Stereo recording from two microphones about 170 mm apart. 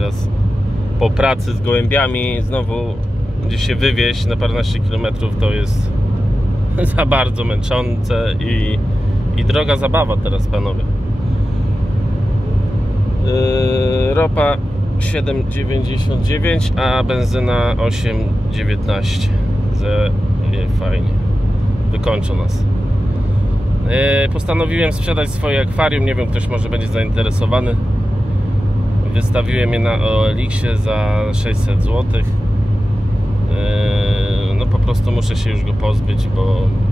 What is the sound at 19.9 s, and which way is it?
Speech, 5° right (ahead or behind).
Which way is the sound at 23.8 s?
5° right (ahead or behind).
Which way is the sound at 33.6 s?
5° right (ahead or behind).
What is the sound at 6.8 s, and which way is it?
Speech, 10° right (ahead or behind).